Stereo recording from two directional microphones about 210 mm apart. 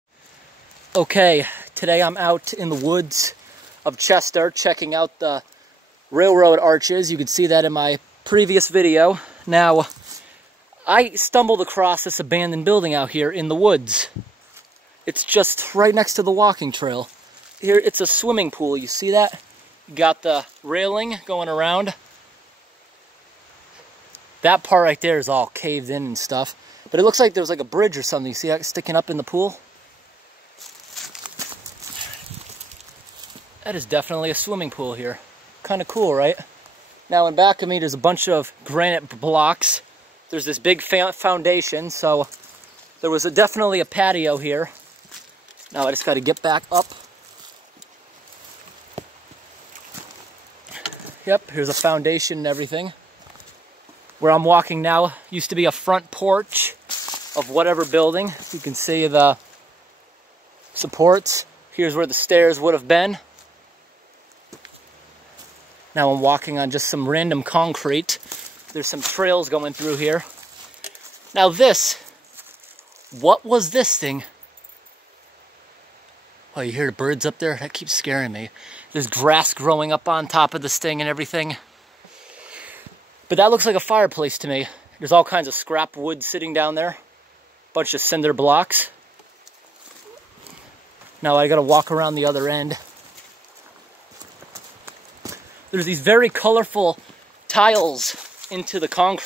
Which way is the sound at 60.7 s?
10° right (ahead or behind).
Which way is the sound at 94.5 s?
15° right (ahead or behind).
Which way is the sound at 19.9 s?
5° right (ahead or behind).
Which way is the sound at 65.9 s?
10° right (ahead or behind).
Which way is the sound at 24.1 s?
10° right (ahead or behind).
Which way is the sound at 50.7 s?
10° right (ahead or behind).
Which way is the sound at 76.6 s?
5° right (ahead or behind).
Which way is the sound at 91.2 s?
10° right (ahead or behind).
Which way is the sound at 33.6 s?
5° right (ahead or behind).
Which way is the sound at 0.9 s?
10° right (ahead or behind).